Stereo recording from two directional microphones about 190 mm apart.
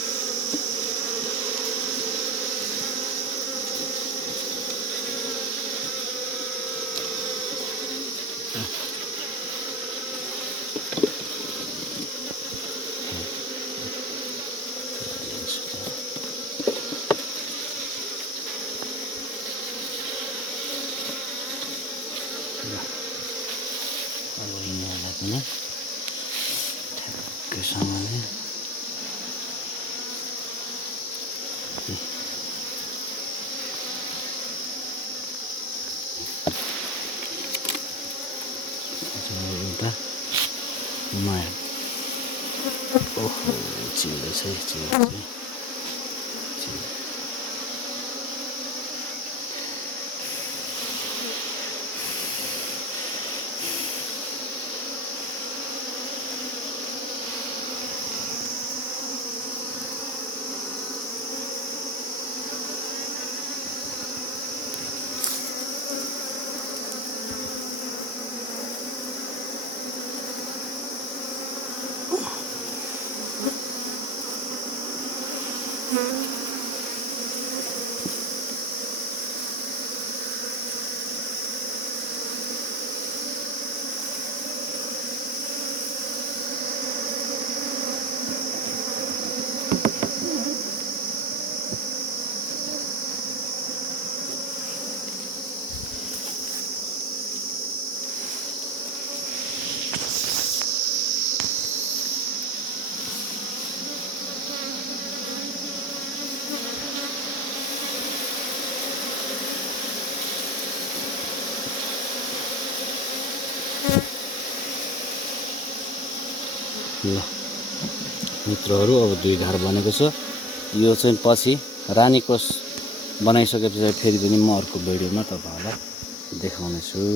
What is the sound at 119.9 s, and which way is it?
Bee, 30° left (ahead or behind).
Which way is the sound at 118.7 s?
30° left (ahead or behind).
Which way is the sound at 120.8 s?
30° left (ahead or behind).